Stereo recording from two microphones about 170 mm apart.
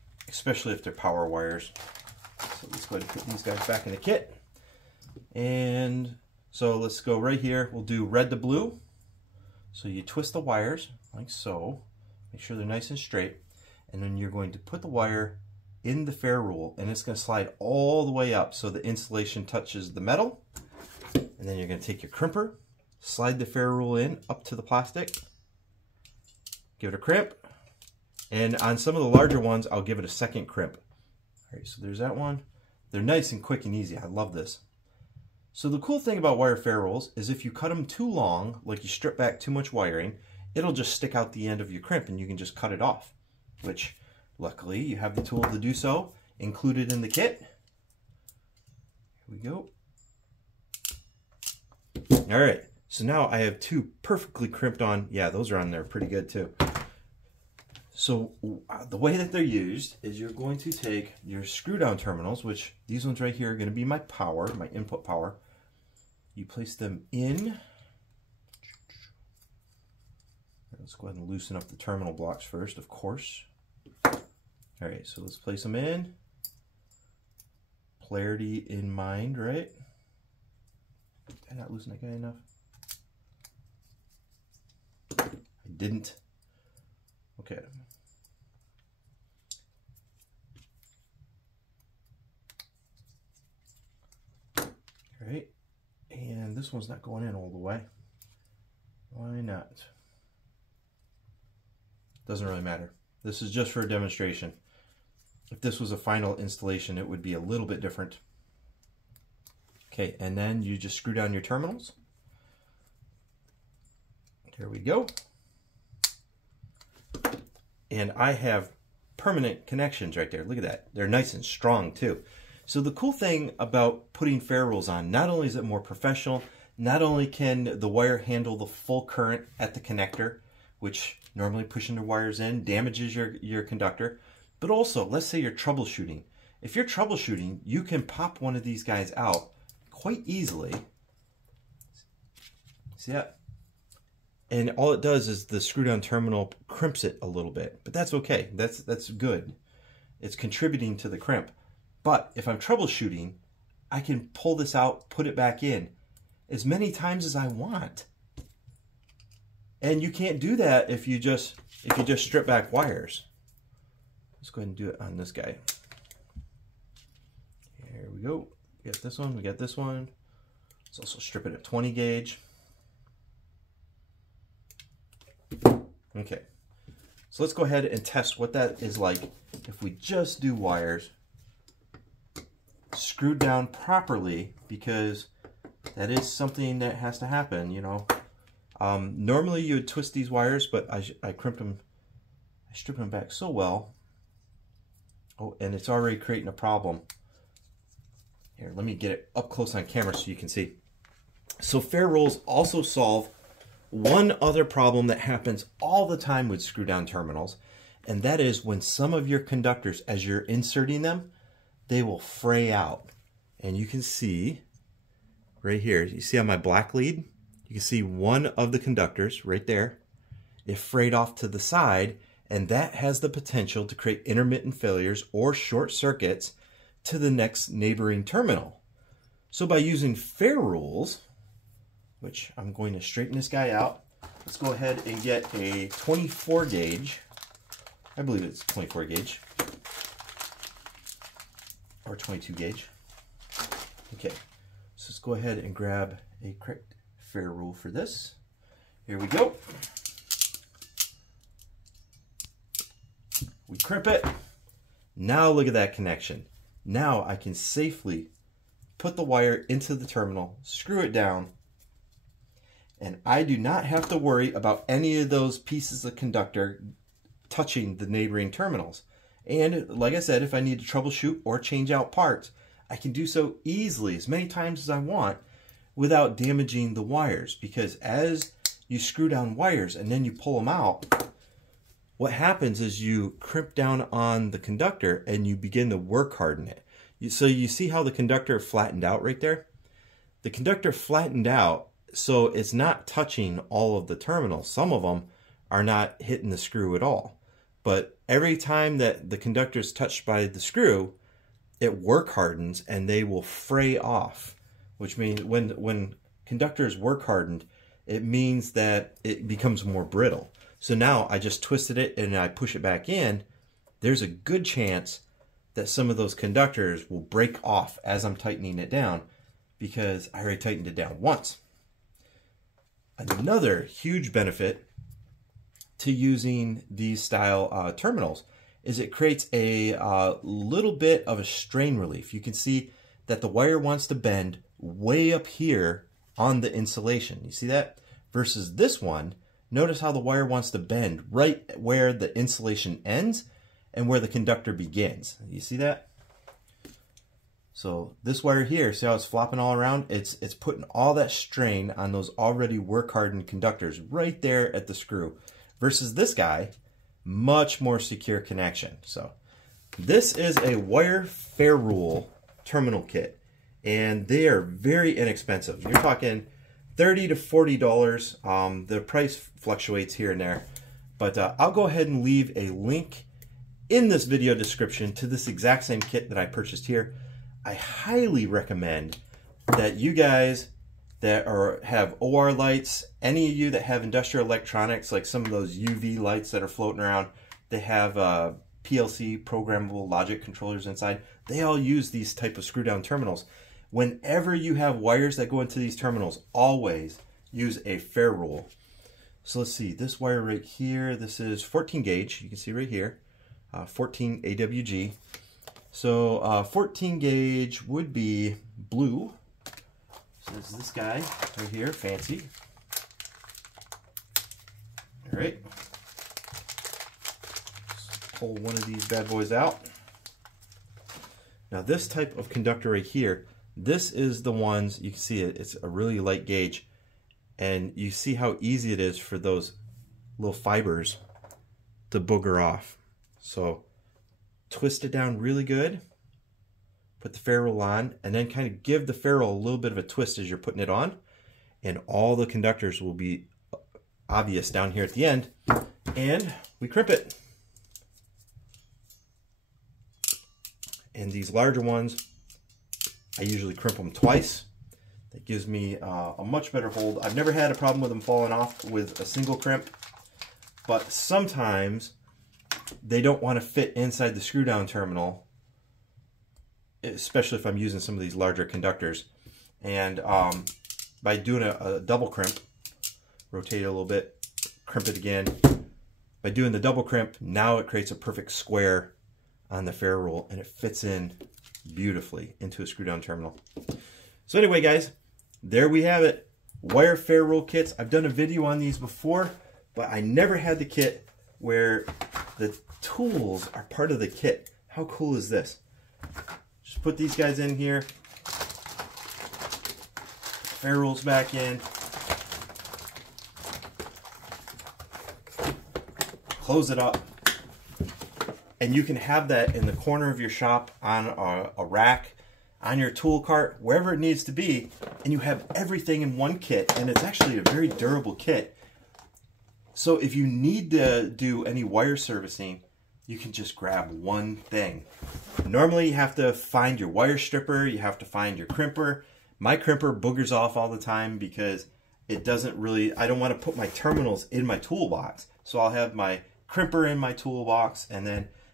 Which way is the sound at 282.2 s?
40° right (ahead or behind).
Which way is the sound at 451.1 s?
45° right (ahead or behind).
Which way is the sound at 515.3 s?
45° right (ahead or behind).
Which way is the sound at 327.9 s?
30° right (ahead or behind).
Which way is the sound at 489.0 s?
20° right (ahead or behind).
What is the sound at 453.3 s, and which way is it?
Speech, 45° right (ahead or behind).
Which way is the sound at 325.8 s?
35° right (ahead or behind).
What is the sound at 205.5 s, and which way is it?
Speech, 25° right (ahead or behind).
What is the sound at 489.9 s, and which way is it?
Speech, 50° right (ahead or behind).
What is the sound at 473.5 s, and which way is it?
Speech, 35° right (ahead or behind).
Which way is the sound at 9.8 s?
30° right (ahead or behind).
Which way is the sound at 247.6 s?
25° right (ahead or behind).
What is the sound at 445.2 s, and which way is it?
Speech, 40° right (ahead or behind).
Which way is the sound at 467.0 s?
40° right (ahead or behind).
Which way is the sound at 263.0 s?
40° right (ahead or behind).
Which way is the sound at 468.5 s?
35° right (ahead or behind).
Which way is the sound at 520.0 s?
35° right (ahead or behind).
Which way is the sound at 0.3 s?
35° right (ahead or behind).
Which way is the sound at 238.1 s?
35° right (ahead or behind).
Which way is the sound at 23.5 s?
30° right (ahead or behind).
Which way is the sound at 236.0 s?
35° right (ahead or behind).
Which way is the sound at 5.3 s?
30° right (ahead or behind).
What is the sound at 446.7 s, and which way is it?
Speech, 45° right (ahead or behind).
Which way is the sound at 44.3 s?
35° right (ahead or behind).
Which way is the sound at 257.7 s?
35° right (ahead or behind).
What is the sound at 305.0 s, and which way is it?
Speech, 35° right (ahead or behind).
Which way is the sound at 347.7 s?
25° right (ahead or behind).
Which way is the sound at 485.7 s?
45° right (ahead or behind).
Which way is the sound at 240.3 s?
15° right (ahead or behind).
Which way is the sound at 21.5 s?
45° right (ahead or behind).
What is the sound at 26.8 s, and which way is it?
Speech, 35° right (ahead or behind).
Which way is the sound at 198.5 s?
35° right (ahead or behind).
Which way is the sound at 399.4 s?
35° right (ahead or behind).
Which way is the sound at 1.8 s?
20° right (ahead or behind).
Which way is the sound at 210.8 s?
30° right (ahead or behind).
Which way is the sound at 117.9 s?
40° right (ahead or behind).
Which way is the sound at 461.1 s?
40° right (ahead or behind).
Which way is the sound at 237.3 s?
10° right (ahead or behind).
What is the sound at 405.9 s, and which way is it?
Speech, 35° right (ahead or behind).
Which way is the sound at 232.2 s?
35° right (ahead or behind).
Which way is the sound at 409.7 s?
25° left (ahead or behind).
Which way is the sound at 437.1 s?
35° right (ahead or behind).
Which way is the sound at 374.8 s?
40° right (ahead or behind).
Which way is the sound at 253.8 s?
35° right (ahead or behind).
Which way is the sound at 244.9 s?
35° right (ahead or behind).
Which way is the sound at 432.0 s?
60° right (ahead or behind).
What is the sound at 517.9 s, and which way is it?
Speech, 45° right (ahead or behind).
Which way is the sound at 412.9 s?
10° right (ahead or behind).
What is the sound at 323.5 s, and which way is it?
Speech, 40° right (ahead or behind).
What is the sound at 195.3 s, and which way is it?
Speech, 35° right (ahead or behind).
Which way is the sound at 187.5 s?
30° right (ahead or behind).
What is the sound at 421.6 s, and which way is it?
Speech, 40° right (ahead or behind).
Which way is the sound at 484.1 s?
45° right (ahead or behind).